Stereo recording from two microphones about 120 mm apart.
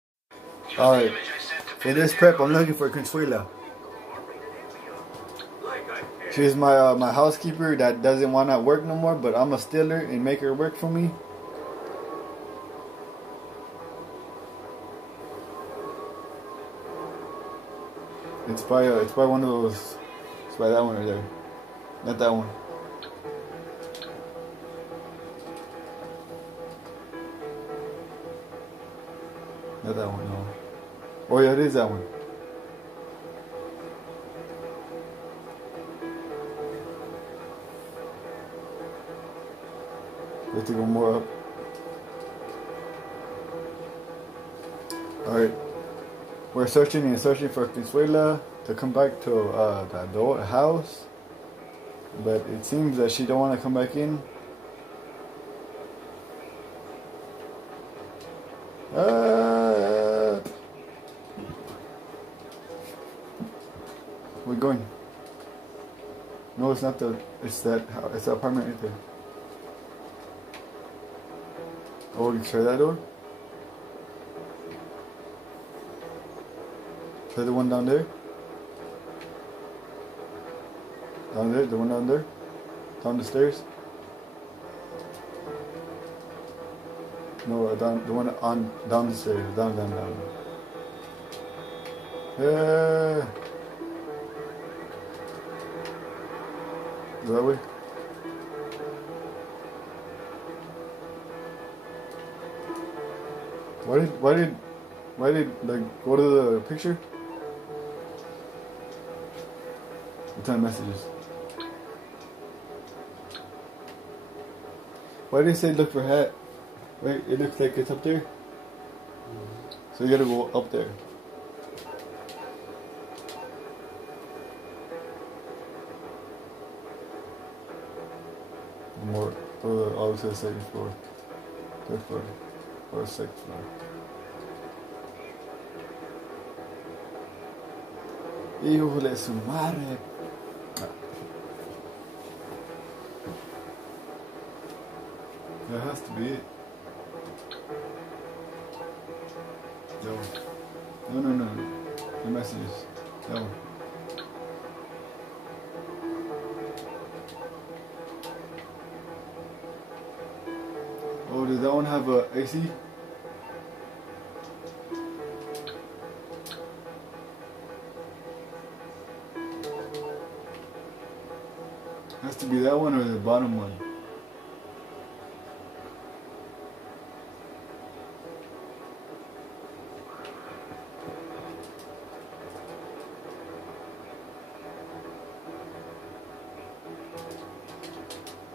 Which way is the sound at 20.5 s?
40° right (ahead or behind).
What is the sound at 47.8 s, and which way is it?
Speech, 20° right (ahead or behind).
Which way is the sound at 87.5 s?
5° right (ahead or behind).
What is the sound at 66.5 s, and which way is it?
Speech, 5° right (ahead or behind).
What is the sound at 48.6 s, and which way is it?
Speech, centre (ahead or behind).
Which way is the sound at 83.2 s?
5° right (ahead or behind).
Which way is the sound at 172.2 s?
25° right (ahead or behind).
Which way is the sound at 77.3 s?
Centre (ahead or behind).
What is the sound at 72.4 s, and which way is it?
Speech, 10° right (ahead or behind).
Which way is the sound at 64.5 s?
5° right (ahead or behind).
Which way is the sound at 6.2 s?
Centre (ahead or behind).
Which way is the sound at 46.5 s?
Centre (ahead or behind).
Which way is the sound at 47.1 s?
10° left (ahead or behind).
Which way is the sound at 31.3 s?
20° right (ahead or behind).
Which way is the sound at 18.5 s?
10° right (ahead or behind).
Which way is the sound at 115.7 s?
50° right (ahead or behind).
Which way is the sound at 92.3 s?
5° right (ahead or behind).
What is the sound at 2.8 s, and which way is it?
Speech, 25° right (ahead or behind).